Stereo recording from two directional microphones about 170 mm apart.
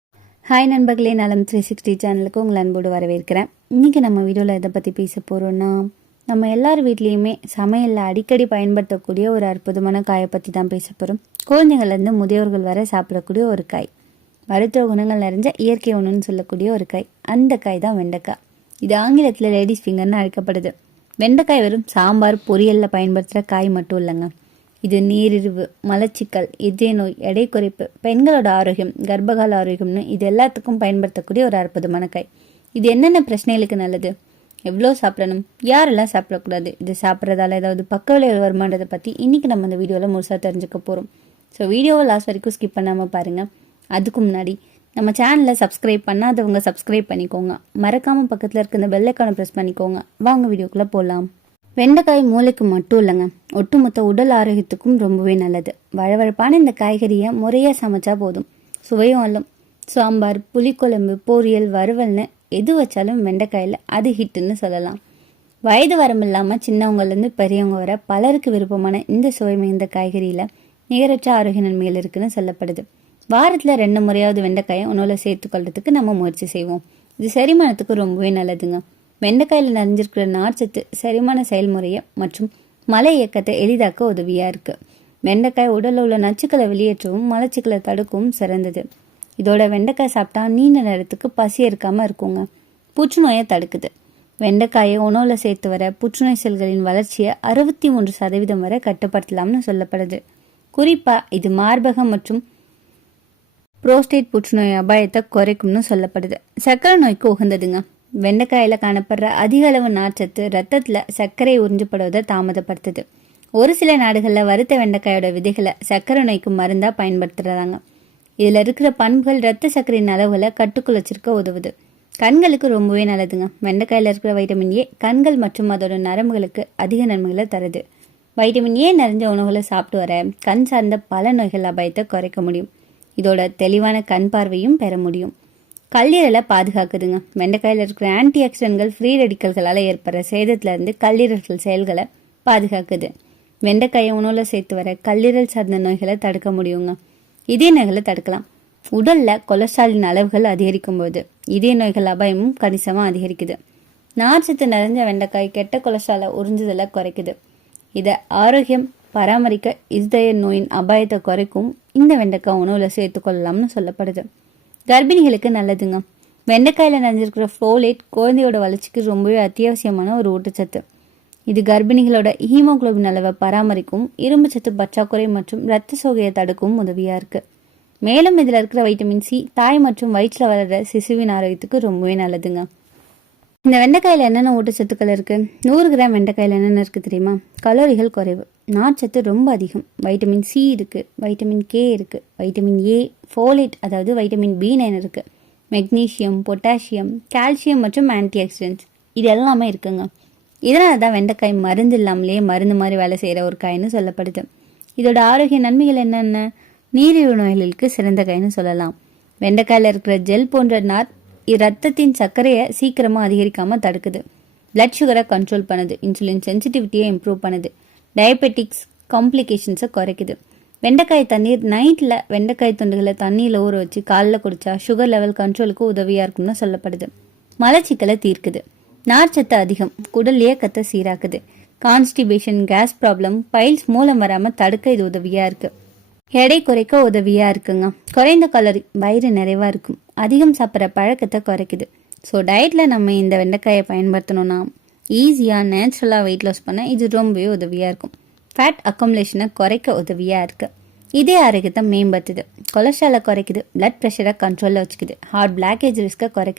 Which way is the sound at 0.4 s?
45° right (ahead or behind).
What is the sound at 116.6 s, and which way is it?
A woman's voice, 45° right (ahead or behind).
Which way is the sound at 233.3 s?
50° right (ahead or behind).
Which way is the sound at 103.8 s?
50° right (ahead or behind).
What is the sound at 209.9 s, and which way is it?
Speech, 50° right (ahead or behind).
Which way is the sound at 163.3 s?
50° right (ahead or behind).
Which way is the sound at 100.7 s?
40° right (ahead or behind).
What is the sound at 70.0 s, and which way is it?
A woman's voice, 50° right (ahead or behind).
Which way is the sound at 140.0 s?
50° right (ahead or behind).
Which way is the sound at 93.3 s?
45° right (ahead or behind).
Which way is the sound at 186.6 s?
50° right (ahead or behind).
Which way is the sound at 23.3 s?
50° right (ahead or behind).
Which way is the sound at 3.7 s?
45° right (ahead or behind).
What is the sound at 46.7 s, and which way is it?
Speech, 50° right (ahead or behind).